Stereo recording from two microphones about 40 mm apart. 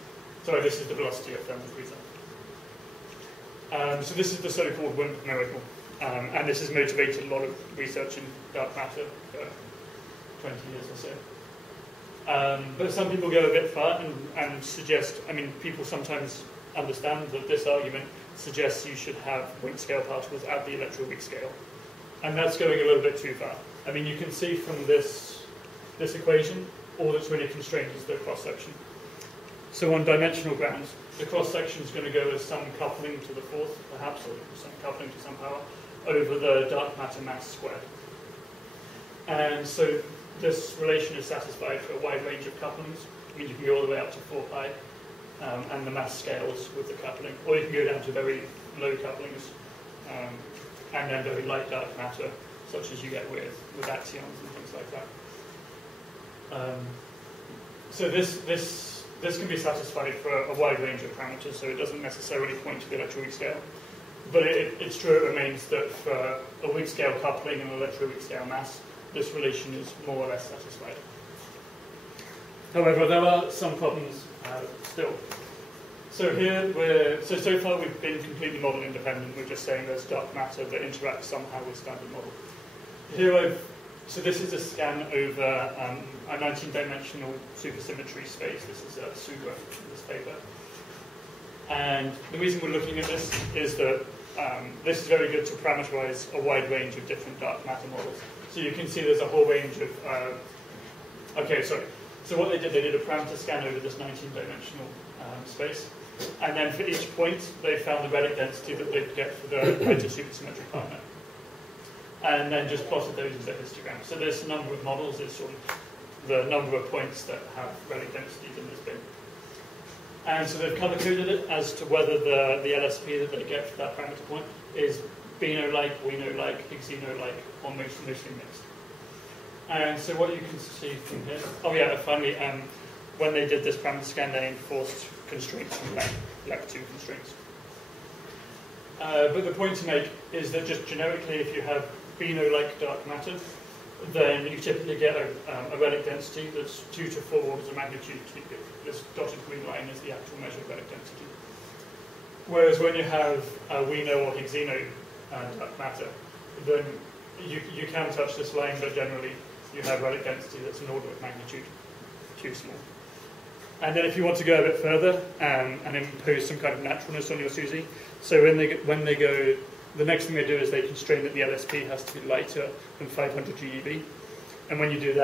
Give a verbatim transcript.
Sorry, this is the velocity of thermal freezing. Um, so this is the so-called WIMP miracle, um, and this has motivated a lot of research in dark matter for twenty years or so. Um, but some people go a bit far and, and suggest, I mean, people sometimes understand that this argument suggests you should have WIMP scale particles at the electroweak scale. And that's going a little bit too far. I mean, you can see from this, this equation, all that's really constrained is the cross-section. So on dimensional grounds, the cross-section is going to go as some coupling to the fourth, perhaps, or some coupling to some power, over the dark matter mass squared. And so this relation is satisfied for a wide range of couplings. I mean, you can go all the way up to four pi, um, and the mass scales with the coupling, or you can go down to very low couplings, um, and then very light dark matter, such as you get with, with axions and things like that. Um, so this, this, this can be satisfied for a wide range of parameters, so it doesn't necessarily point to the electroweak scale. But it, it's true it remains that for a weak scale coupling and an electroweak scale mass, this relation is more or less satisfied. However, there are some problems uh, still. So here, we're, so, so far we've been completely model independent. We're just saying there's dark matter that interacts somehow with standard model. Here I've, so this is a scan over um, a nineteen dimensional supersymmetry space. This is a Sugra in this paper. And the reason we're looking at this is that um, this is very good to parameterize a wide range of different dark matter models. So you can see there's a whole range of, uh, okay, sorry. So what they did, they did a parameter scan over this nineteen dimensional um, space. And then for each point, they found the Redox density that they'd get for the hyper-supersymmetric partner. And then just plotted those as a histogram. So there's a number of models, it's sort of the number of points that have Redox densities in this bin. And so they've color-coded it as to whether the, the L S P that they get for that parameter point is Beano-like, Wiener-like, Higgsino-like, or mostly mixed. And so what you can see from here, oh yeah, finally, um, when they did this parameter scan, they enforced constraints from L E C two constraints. Uh, but the point to make is that just generically, if you have Beano-like dark matter, then you typically get a, um, a Redox density that's two to four orders of magnitude. This dotted green line is the actual measured Redox density. Whereas when you have a Wiener or Higgsino uh, dark matter, then you, you can touch this line, but generally you have Redox density that's an order of magnitude too small. And then if you want to go a bit further um, and impose some kind of naturalness on your SUSY, so when they, when they go, the next thing they do is they constrain that the L S P has to be lighter than five hundred G eV. And when you do that,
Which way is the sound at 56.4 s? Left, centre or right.
Centre.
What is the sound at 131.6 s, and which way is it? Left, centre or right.
Speech, centre.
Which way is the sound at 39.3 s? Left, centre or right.
Centre.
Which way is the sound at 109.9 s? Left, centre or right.
Centre.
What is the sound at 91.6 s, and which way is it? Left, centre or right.
A man's voice, centre.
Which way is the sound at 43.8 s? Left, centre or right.
Centre.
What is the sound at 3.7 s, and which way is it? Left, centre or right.
A man's voice, centre.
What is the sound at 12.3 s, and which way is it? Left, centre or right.
A man's voice, centre.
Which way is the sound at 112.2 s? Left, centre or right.
Centre.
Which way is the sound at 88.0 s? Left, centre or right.
Centre.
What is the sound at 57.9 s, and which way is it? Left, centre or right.
A man's voice, centre.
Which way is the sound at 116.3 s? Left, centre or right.
Centre.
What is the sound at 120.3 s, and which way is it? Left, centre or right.
A man's voice, centre.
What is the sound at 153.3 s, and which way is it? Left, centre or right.
Speech, centre.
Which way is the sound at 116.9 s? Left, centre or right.
Centre.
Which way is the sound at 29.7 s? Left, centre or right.
Centre.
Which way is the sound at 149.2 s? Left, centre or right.
Centre.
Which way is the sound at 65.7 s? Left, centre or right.
Centre.